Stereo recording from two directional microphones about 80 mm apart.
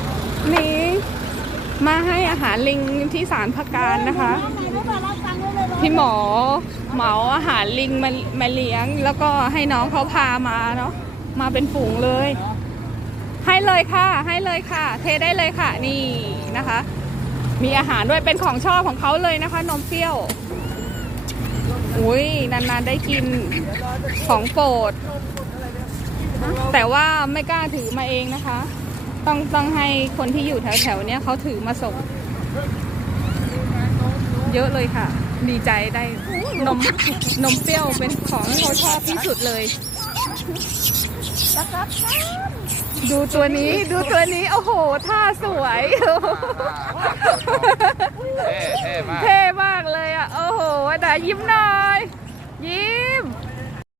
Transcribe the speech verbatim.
นี่มาให้อาหารลิงที่ศาลพระการนะคะพี่หมอเหมาอาหารลิงมามาเลี้ยงแล้วก็ให้น้องเขาพามาเนาะมาเป็นฝูงเลยให้เลยค่ะให้เลยค่ะเทได้เลยค่ะนี่นะคะมีอาหารด้วยเป็นของชอบของเขาเลยนะคะนมเปรี้ยวอุ้ยนานๆได้กินของโปรดแต่ว่าไม่กล้าถือมาเองนะคะต้องต้องให้คนที่อยู่แถวๆเนี้ยเขาถือมาส่งเยอะเลยค่ะดีใจได้นมนมเปรี้ยวเป็นของที่เขาชอบที่สุดเลยดูตัวนี้ดูตัวนี้โอ้โหท่าสวยเท่มากเลยอ่ะโอ้โหดายิ้มหน่อยยิ้ม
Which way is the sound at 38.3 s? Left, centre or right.
Right.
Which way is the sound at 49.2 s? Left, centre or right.
Right.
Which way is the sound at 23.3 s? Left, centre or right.
Left.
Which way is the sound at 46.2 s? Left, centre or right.
Centre.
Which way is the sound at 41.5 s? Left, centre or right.
Centre.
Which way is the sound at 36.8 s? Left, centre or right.
Right.